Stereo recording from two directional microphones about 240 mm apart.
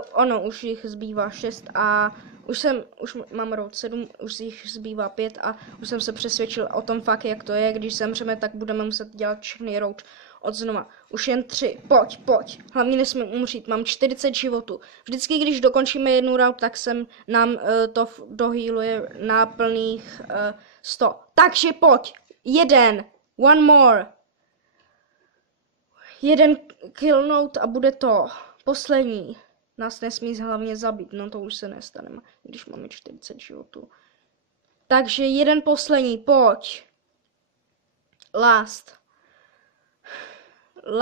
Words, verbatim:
ono, už jich zbývá šest a už jsem, už mám road sedm, už jich zbývá pět a už jsem se přesvědčil o tom fakt, jak to je, když zemřeme, tak budeme muset dělat všechny road od znova. Už jen tři, pojď, pojď, hlavně nesmím umřít, mám čtyřicet životů. Vždycky, když dokončíme jednu round, tak jsem nám uh, to dohealuje na plných uh, sto. Takže pojď, jeden, one more. Jeden killnout a bude to poslední. Nás nesmí hlavně zabít, no to už se nestane, když máme čtyřicet životů. Takže jeden poslední, pojď. Last.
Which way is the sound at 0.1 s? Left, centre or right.
Right.